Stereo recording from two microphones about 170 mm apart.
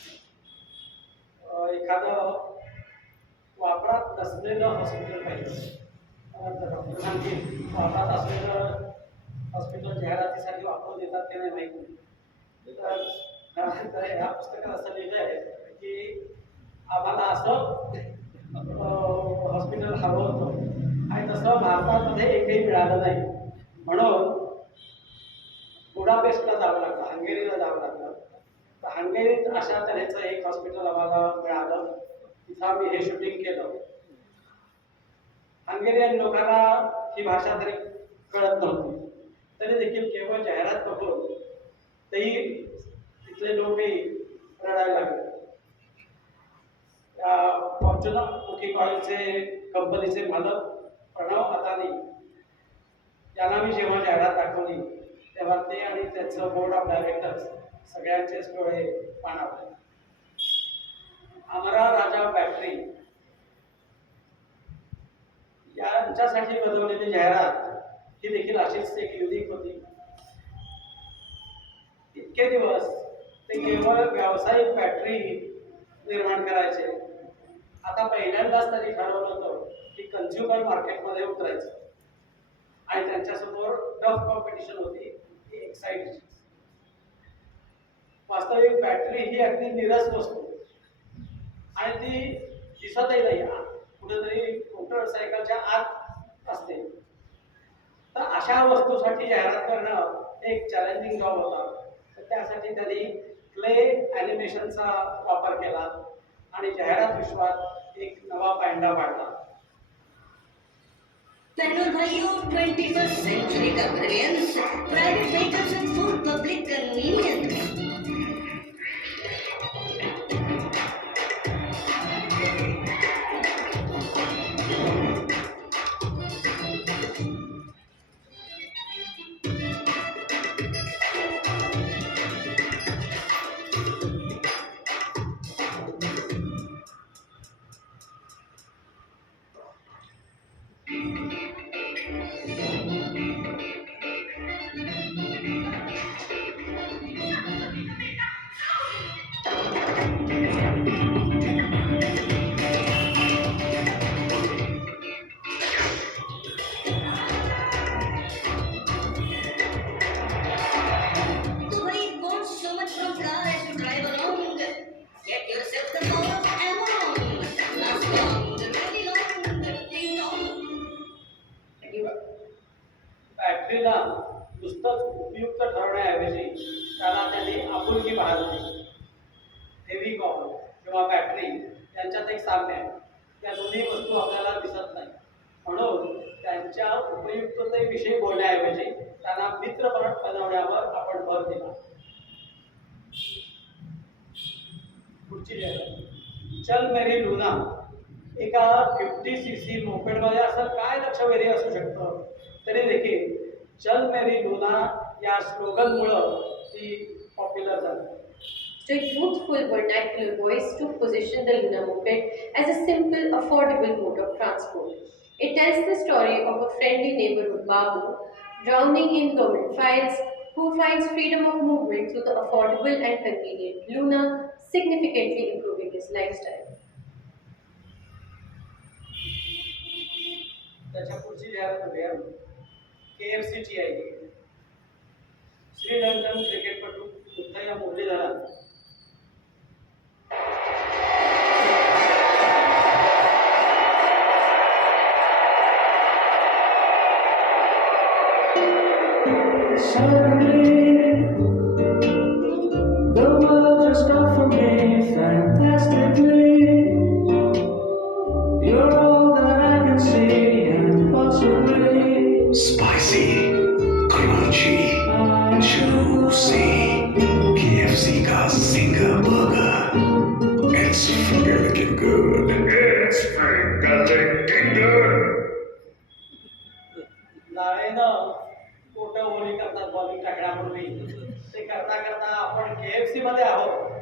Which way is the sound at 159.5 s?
55° right (ahead or behind).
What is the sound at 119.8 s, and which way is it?
Music, 55° right (ahead or behind).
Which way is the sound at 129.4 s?
55° right (ahead or behind).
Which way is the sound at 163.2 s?
55° right (ahead or behind).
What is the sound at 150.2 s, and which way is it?
Music, 55° right (ahead or behind).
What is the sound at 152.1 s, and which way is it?
Music, 55° right (ahead or behind).